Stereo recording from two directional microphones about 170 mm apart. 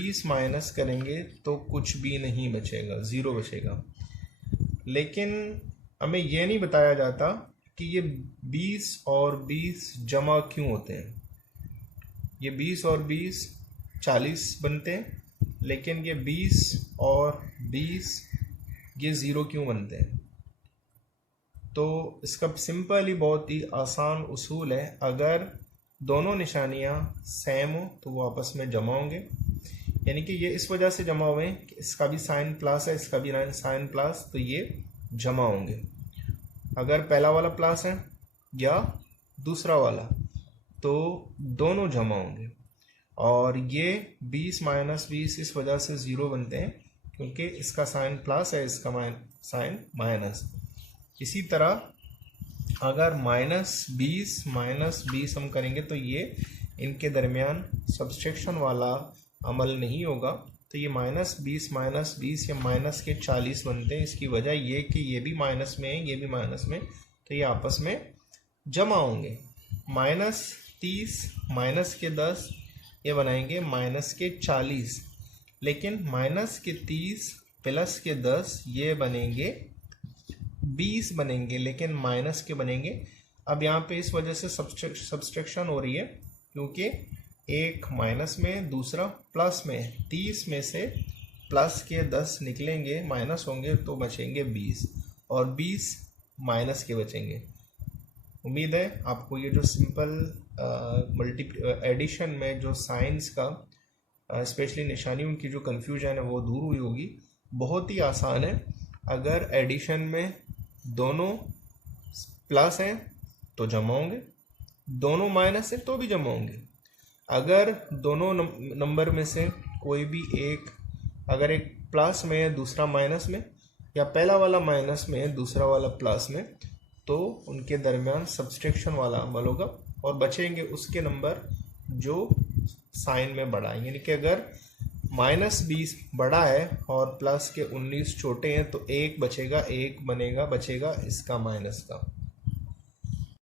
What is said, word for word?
बीस माइनस करेंगे तो कुछ भी नहीं बचेगा, ज़ीरो बचेगा। लेकिन हमें ये नहीं बताया जाता कि ये बीस और बीस जमा क्यों होते हैं। ये बीस और बीस चालीस बनते हैं, लेकिन ये बीस और बीस ये ज़ीरो क्यों बनते हैं। तो इसका सिंपल ही बहुत ही आसान उसूल है, अगर दोनों निशानियाँ सेम हो तो वो आपस में जमा होंगे। यानी कि ये इस वजह से जमा हुए हैं कि इसका भी साइन प्लस है, इसका भी साइन प्लस, तो ये जमा होंगे। अगर पहला वाला प्लस है या दूसरा वाला तो दोनों जमा होंगे। और ये बीस माइनस बीस इस वजह से ज़ीरो बनते हैं क्योंकि इसका साइन प्लस है, इसका माइन साइन माइनस। इसी तरह अगर माइनस बीस माइनस बीस हम करेंगे तो ये इनके दरमियान सब्सट्रैक्शन वाला अमल नहीं होगा। तो ये माइनस बीस माइनस बीस या माइनस के चालीस बनते हैं। इसकी वजह ये कि ये भी माइनस में है, ये भी माइनस में, तो ये आपस में जमा होंगे। माइनस तीस माइनस के दस ये बनाएंगे माइनस के चालीस, लेकिन माइनस के तीस प्लस के दस ये बनेंगे बीस बनेंगे, लेकिन माइनस के बनेंगे। अब यहाँ पे इस वजह से सब्सट्रैक्शन हो रही है क्योंकि एक माइनस में दूसरा प्लस में। तीस में से प्लस के दस निकलेंगे, माइनस होंगे तो बचेंगे बीस, और बीस माइनस के बचेंगे। उम्मीद है आपको ये जो सिंपल मल्टी एडिशन में जो साइंस का स्पेशली निशानियों की जो कन्फ्यूजन है वो दूर हुई होगी। बहुत ही आसान है। अगर एडिशन में दोनों प्लस हैं तो जमा होंगे, दोनों माइनस है तो भी जमा होंगे। अगर दोनों नंबर में से कोई भी एक, अगर एक प्लस में है दूसरा माइनस में, या पहला वाला माइनस में है दूसरा वाला प्लस में, तो उनके दरमियान सब्सट्रैक्शन वाला अमल होगा और बचेंगे उसके नंबर जो साइन में बड़ा है। यानी कि अगर माइनस बीस बड़ा है और प्लस के उन्नीस छोटे हैं तो एक बचेगा, एक बनेगा बचेगा इसका माइनस का।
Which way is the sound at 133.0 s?
45° right (ahead or behind).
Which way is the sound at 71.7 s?
40° right (ahead or behind).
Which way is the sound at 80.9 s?
40° right (ahead or behind).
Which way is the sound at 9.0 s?
45° right (ahead or behind).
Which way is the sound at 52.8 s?
45° right (ahead or behind).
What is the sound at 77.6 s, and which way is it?
Speech, 40° right (ahead or behind).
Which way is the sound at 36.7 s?
50° right (ahead or behind).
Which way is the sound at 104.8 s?
45° right (ahead or behind).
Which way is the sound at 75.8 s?
45° right (ahead or behind).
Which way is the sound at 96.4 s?
45° right (ahead or behind).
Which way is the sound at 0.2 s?
45° right (ahead or behind).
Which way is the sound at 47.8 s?
40° right (ahead or behind).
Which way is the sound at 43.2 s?
40° right (ahead or behind).